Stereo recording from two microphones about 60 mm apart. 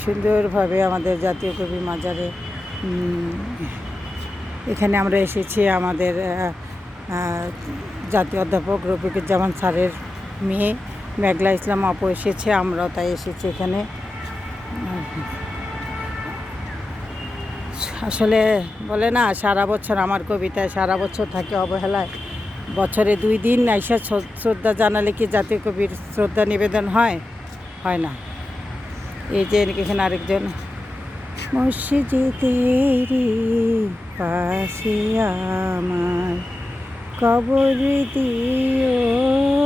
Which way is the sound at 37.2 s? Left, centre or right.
Right.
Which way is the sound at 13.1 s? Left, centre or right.
Centre.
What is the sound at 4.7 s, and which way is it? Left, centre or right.
Speech, right.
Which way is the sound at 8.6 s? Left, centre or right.
Right.